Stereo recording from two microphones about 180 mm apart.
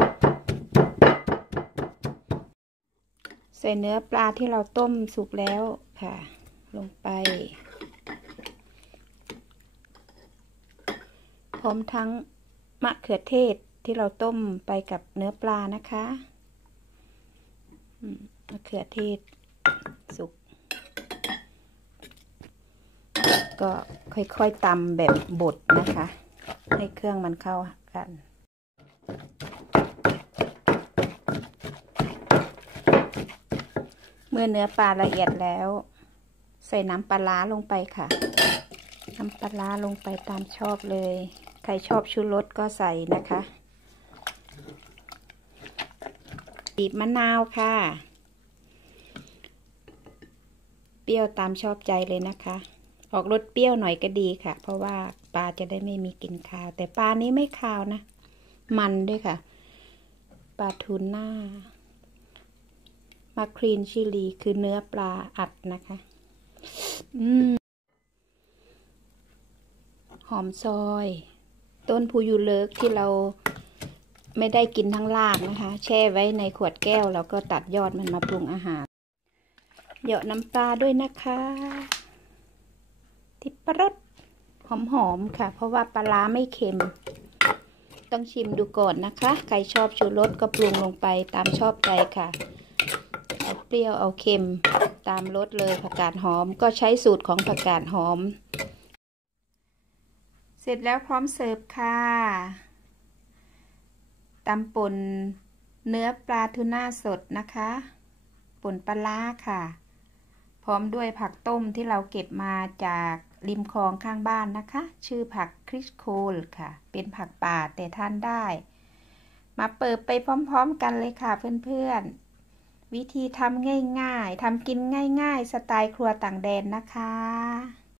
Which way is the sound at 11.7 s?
20° right (ahead or behind).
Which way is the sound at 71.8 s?
20° right (ahead or behind).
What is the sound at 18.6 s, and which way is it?
A woman's voice, 15° right (ahead or behind).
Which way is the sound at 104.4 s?
5° right (ahead or behind).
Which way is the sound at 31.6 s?
20° left (ahead or behind).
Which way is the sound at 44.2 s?
20° left (ahead or behind).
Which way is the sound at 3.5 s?
15° right (ahead or behind).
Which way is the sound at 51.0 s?
25° right (ahead or behind).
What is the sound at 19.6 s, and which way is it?
Glass, 35° left (ahead or behind).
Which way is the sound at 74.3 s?
20° right (ahead or behind).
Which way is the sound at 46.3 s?
20° left (ahead or behind).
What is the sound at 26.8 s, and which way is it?
Speech, 15° right (ahead or behind).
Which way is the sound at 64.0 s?
25° right (ahead or behind).